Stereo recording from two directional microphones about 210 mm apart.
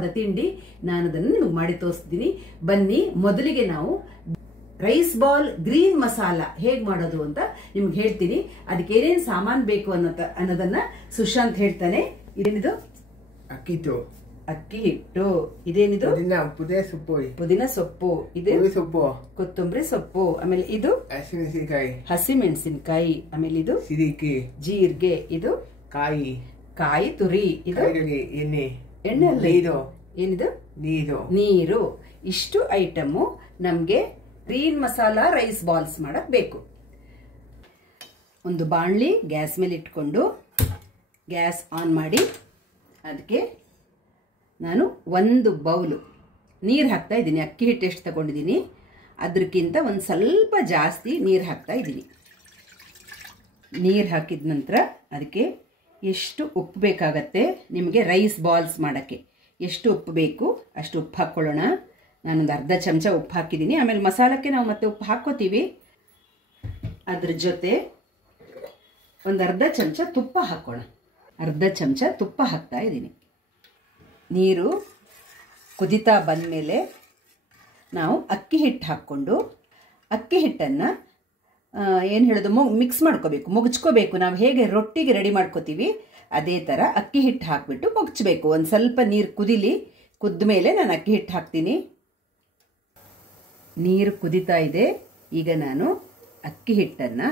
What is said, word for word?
ತಿಂಡಿ ನಾನು ಅದನ್ನು ಮಾಡಿ ತೋರಿಸ್ತೀನಿ ಬನ್ನಿ. ಮೊದಲಿಗೆ ನಾವು ರೈಸ್ ಬಾಲ್ ಗ್ರೀನ್ ಮಸಾಲ ಹೇಗ್ ಮಾಡೋದು ಅಂತ ನಿಮ್ಗೆ ಹೇಳ್ತೀನಿ. ಅದಕ್ಕೆ ಏನೇನು ಸಾಮಾನು ಬೇಕು ಅನ್ನೋ ಅನ್ನೋದನ್ನ ಸುಶಾಂತ್ ಹೇಳ್ತಾನೆ. ಇದೇನಿದು? ಅಕ್ಕಿ ಹಿಟ್ಟು. ಅಕ್ಕಿ ಹಿಟ್ಟು. ಇದೇನಿದು? ಪುದೀನ ಸೊಪ್ಪು. ಪುದೀನ ಸೊಪ್ಪು. ಇದೆ ಸೊಪ್ಪು. ಕೊತ್ತಂಬರಿ ಸೊಪ್ಪು. ಆಮೇಲೆ ಇದು ಹಸಿಮೆಣಸಿನಕಾಯಿ. ಹಸಿಮೆಣಸಿನಕಾಯಿ. ಆಮೇಲೆ ಇದು ಸಿರಿಕೆ. ಜೀರಿಗೆ. ಇದು ಕಾಯಿ. ಕಾಯಿ ತುರಿ. ಇದು ಎಣ್ಣೆ. ಎಣ್ಣೆ ಅಲ್ಲ, ಇದು ಏನಿದು? ನೀರು. ನೀರು. ಇಷ್ಟು ಐಟಮು ನಮ್ಗೆ ಗ್ರೀನ್ ಮಸಾಲ ರೈಸ್ ಬಾಲ್ಸ್ ಮಾಡಕ್ ಬೇಕು. ಒಂದು ಬಾಣಲಿ ಗ್ಯಾಸ್ ಮೇಲೆ ಇಟ್ಕೊಂಡು ಗ್ಯಾಸ್ ಆನ್ ಮಾಡಿ ಅದಕ್ಕೆ ನಾನು ಒಂದು ಬೌಲು ನೀರು ಹಾಕ್ತಾ ಇದ್ದೀನಿ. ಅಕ್ಕಿ ಹಿಟ್ಟು ಎಷ್ಟು ತಗೊಂಡಿದ್ದೀನಿ ಅದಕ್ಕಿಂತ ಒಂದು ಸ್ವಲ್ಪ ಜಾಸ್ತಿ ನೀರು ಹಾಕ್ತಾ ಇದ್ದೀನಿ. ನೀರು ಹಾಕಿದ ನಂತರ ಅದಕ್ಕೆ ಎಷ್ಟು ಉಪ್ಪು ಬೇಕಾಗತ್ತೆ ನಿಮಗೆ ರೈಸ್ ಬಾಲ್ಸ್ ಮಾಡೋಕ್ಕೆ ಎಷ್ಟು ಉಪ್ಪು ಬೇಕು ಅಷ್ಟು ಉಪ್ಪು ಹಾಕ್ಕೊಳ್ಳೋಣ. ನಾನೊಂದು ಅರ್ಧ ಚಮಚ ಉಪ್ಪು ಹಾಕಿದ್ದೀನಿ. ಆಮೇಲೆ ಮಸಾಲಕ್ಕೆ ನಾವು ಮತ್ತೆ ಉಪ್ಪು ಹಾಕ್ಕೋತೀವಿ. ಅದ್ರ ಜೊತೆ ಒಂದು ಅರ್ಧ ಚಮಚ ತುಪ್ಪ ಹಾಕೋಣ. ಅರ್ಧ ಚಮಚ ತುಪ್ಪ ಹಾಕ್ತಾ ಇದ್ದೀನಿ. ನೀರು ಕುದಿತಾ ಬಂದಮೇಲೆ ನಾವು ಅಕ್ಕಿ ಹಿಟ್ಟು ಹಾಕ್ಕೊಂಡು ಅಕ್ಕಿ ಹಿಟ್ಟನ್ನು ಏನು ಹೇಳೋದು ಮು ಮಿಕ್ಸ್ ಮಾಡ್ಕೋಬೇಕು, ಮುಗ್ಚ್ಕೋಬೇಕು. ನಾವು ಹೇಗೆ ರೊಟ್ಟಿಗೆ ರೆಡಿ ಮಾಡ್ಕೋತೀವಿ ಅದೇ ಥರ ಅಕ್ಕಿ ಹಿಟ್ಟು ಹಾಕ್ಬಿಟ್ಟು ಮುಗ್ಚಬೇಕು. ಒಂದು ಸ್ವಲ್ಪ ನೀರು ಕುದಿಲಿ. ಕುದ್ದ ಮೇಲೆ ನಾನು ಅಕ್ಕಿ ಹಿಟ್ಟು ಹಾಕ್ತೀನಿ. ನೀರು ಕುದಿತಾ ಇದೆ. ಈಗ ನಾನು ಅಕ್ಕಿ ಹಿಟ್ಟನ್ನು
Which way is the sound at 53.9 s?
45° right (ahead or behind).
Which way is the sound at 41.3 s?
35° right (ahead or behind).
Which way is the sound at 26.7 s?
50° left (ahead or behind).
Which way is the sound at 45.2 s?
40° right (ahead or behind).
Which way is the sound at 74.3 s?
35° right (ahead or behind).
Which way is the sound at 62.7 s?
45° right (ahead or behind).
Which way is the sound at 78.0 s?
35° right (ahead or behind).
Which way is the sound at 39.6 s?
35° right (ahead or behind).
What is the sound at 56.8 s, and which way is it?
Speech, 40° right (ahead or behind).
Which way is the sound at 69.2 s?
50° right (ahead or behind).